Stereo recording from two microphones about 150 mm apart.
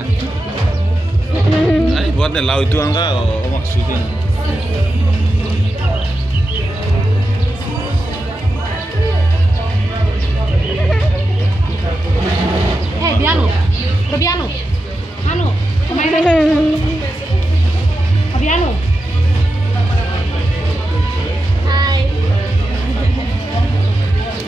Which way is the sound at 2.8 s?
25° left (ahead or behind).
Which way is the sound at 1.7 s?
5° left (ahead or behind).